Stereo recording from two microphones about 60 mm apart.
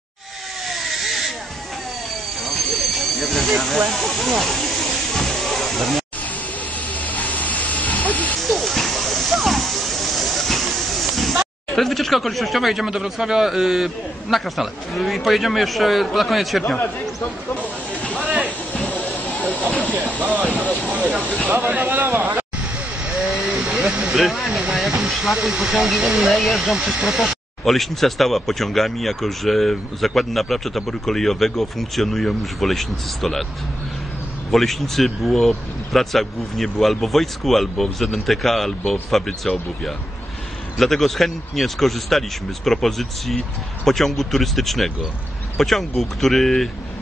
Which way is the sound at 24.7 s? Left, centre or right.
Centre.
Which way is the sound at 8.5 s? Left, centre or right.
Centre.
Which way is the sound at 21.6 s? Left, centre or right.
Right.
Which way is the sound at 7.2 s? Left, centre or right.
Left.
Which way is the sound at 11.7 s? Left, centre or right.
Centre.